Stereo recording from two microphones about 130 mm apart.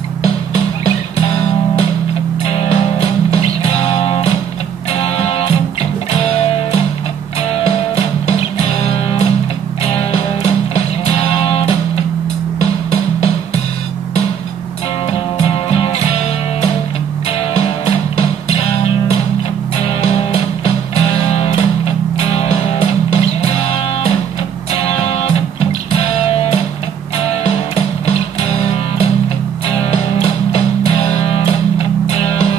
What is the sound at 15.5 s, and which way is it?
Music, 50° left (ahead or behind).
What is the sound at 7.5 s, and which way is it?
Music, 55° left (ahead or behind).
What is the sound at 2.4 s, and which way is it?
Music, 55° left (ahead or behind).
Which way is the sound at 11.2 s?
50° left (ahead or behind).